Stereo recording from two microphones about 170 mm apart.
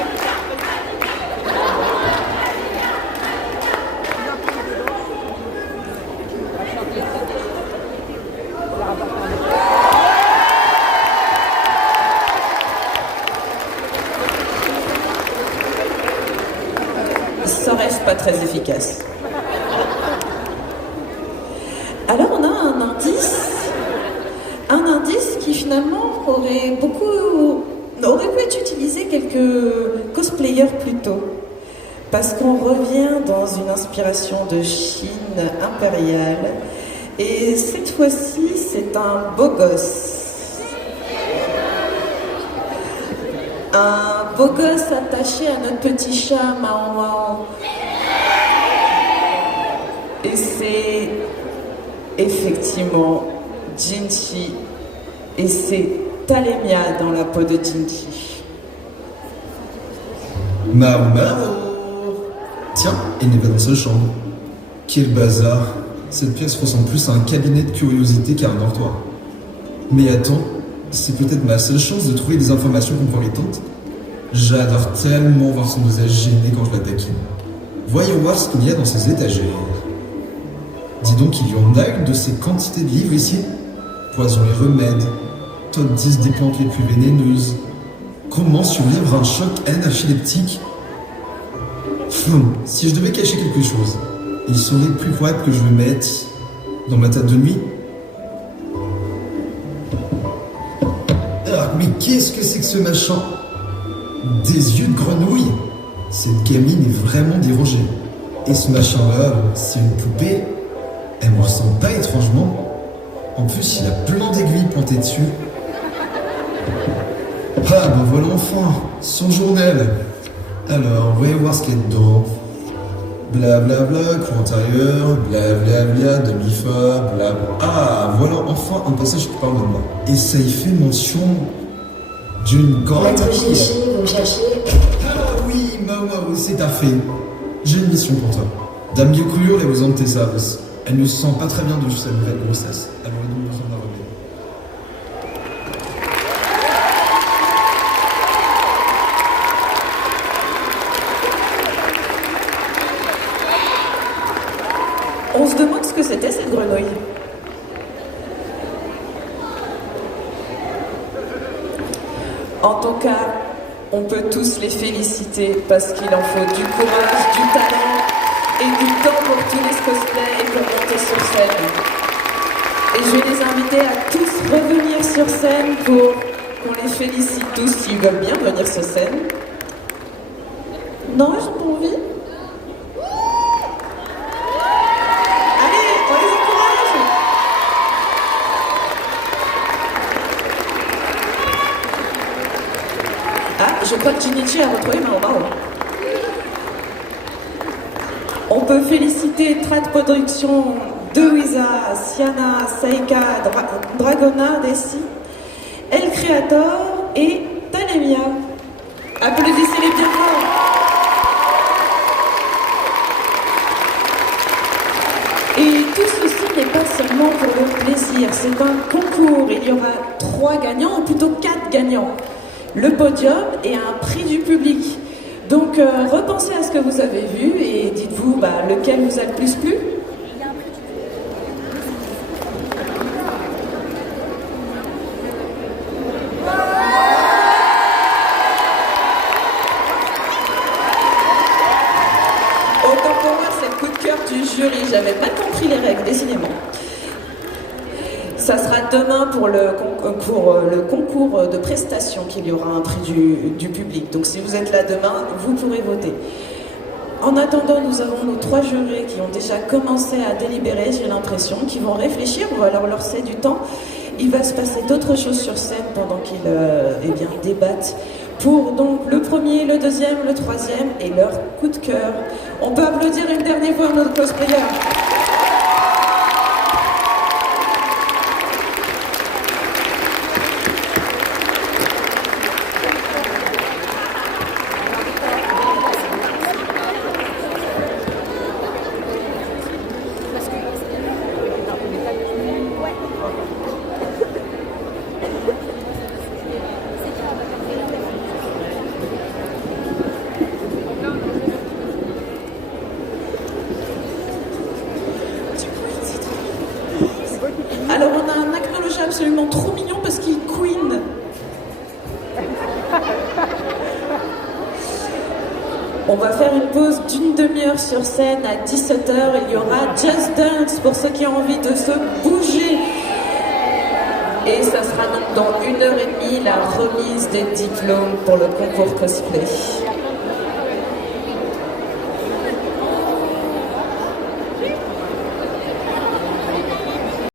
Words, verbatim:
Ça reste pas très efficace. Alors on a un indice, un indice qui finalement aurait beaucoup, aurait pu être utilisé quelques cosplayers plus tôt, parce qu'on revient dans une inspiration de Chine impériale, et cette fois-ci c'est un beau gosse. Un beau gosse attaché à notre petit chat Mao Mao. Et c'est effectivement Jinchi. Et c'est Talemia dans la peau de Jinchi. Mao Mao. Tiens, il n'est pas dans sa chambre. Quel bazar. Cette pièce ressemble plus à un cabinet de curiosité qu'à un dortoir. Mais attends, c'est peut-être ma seule chance de trouver des informations compromettantes. J'adore tellement voir son visage gêné quand je la taquine. Voyons voir ce qu'il y a dans ces étagères. Dis donc, il y en a une de ces quantités de livres ici. Poisons et remèdes, top dix des plantes les plus vénéneuses, comment survivre un choc anaphylactique. Hum, si je devais cacher quelque chose, il serait plus probable que je le mette dans ma table de nuit. Ah, mais qu'est-ce que c'est que ce machin? Des yeux de grenouille. Cette gamine est vraiment dérangée. Et ce machin-là, c'est une poupée. Elle me ressemble pas étrangement. En plus, il a plein d'aiguilles plantées dessus. Ah, ben voilà enfin, son journal. Alors, voyons voir ce qu'il y a dedans. Blablabla, bla, bla, cours intérieur, blablabla, bla, demi-fa, blabla. Ah, voilà enfin un passage qui parle de moi. Et ça y fait mention d'une grande amie. Vous cherchez. Ah oui, Mao Mao, c'est ta fée. J'ai une mission pour toi. Dame Yokuyo, elle a besoin de tes services. Elle ne se sent pas très bien de sa nouvelle grossesse. Elle aurait donc besoin d'un remède. On se demande ce que c'était cette grenouille. En tout cas, on peut tous les féliciter parce qu'il en faut du courage, du talent et du temps pour tous les cosplays et pour monter sur scène. Et je vais les inviter à tous revenir sur scène pour qu'on les félicite tous s'ils veulent bien venir sur scène. Non, ils ont pas envie. Allez, on les encourage. Ah, je crois que Jinichi a retrouvé Mao Mao. On peut féliciter Trad Production, Dewisa, Siana, Saika, Dra Dragona, Desi, El Creator et Tanemia. Applaudissez-les bien fort. Et tout ceci n'est pas seulement pour le plaisir, c'est un concours. Il y aura trois gagnants, ou plutôt quatre gagnants. Le podium et un prix du public. Donc euh, repensez à ce que vous avez vu et dites-vous bah, lequel vous a le plus plu. Autant pour moi, c'est le coup de cœur du jury. J'avais mal compris les règles, décidément. Ça sera demain pour le concours, le concours de prestations qu'il y aura un prix du, du public. Donc si vous êtes là demain, vous pourrez voter. En attendant, nous avons nos trois jurés qui ont déjà commencé à délibérer, j'ai l'impression, qui vont réfléchir, on va leur laisser du temps. Il va se passer d'autres choses sur scène pendant qu'ils euh, eh bien, débattent pour donc le premier, le deuxième, le troisième et leur coup de cœur. On peut applaudir une dernière fois notre cosplayer. Alors on a un acnologue absolument trop mignon parce qu'il queen. On va faire une pause d'une demi-heure sur scène à dix-sept heures. Il y aura Just Dance pour ceux qui ont envie de se bouger. Et ça sera donc dans une heure et demie la remise des diplômes pour le concours cosplay.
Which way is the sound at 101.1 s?
50° left (ahead or behind).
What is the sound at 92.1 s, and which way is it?
Music, 40° left (ahead or behind).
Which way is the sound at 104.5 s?
45° left (ahead or behind).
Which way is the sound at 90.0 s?
40° left (ahead or behind).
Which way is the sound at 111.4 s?
50° left (ahead or behind).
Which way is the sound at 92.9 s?
40° left (ahead or behind).